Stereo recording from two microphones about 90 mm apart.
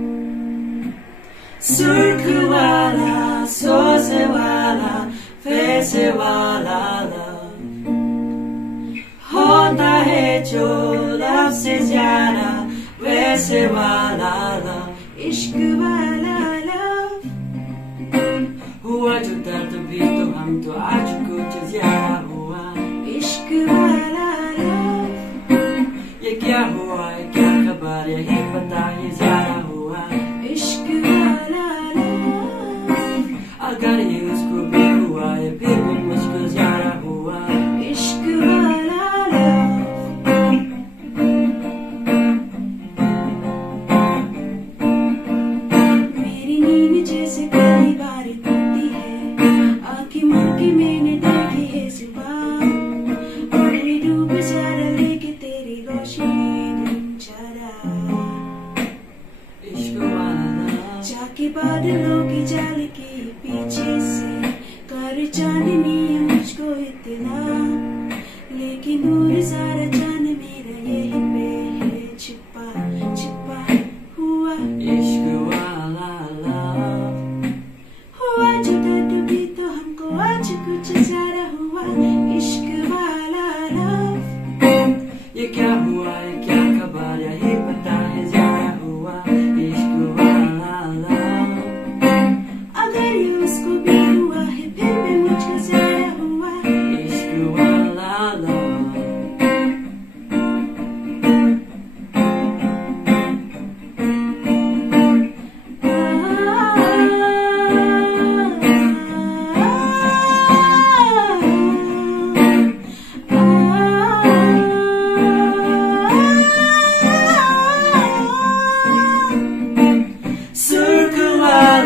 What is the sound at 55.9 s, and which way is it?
Music, 15° right (ahead or behind).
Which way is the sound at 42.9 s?
15° right (ahead or behind).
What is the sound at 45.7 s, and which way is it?
Music, 5° right (ahead or behind).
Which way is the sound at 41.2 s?
20° right (ahead or behind).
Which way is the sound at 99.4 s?
15° right (ahead or behind).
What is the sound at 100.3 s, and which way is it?
Music, 15° right (ahead or behind).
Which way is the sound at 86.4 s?
20° right (ahead or behind).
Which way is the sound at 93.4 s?
15° right (ahead or behind).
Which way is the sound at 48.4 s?
15° right (ahead or behind).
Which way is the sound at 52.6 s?
15° right (ahead or behind).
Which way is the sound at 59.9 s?
20° right (ahead or behind).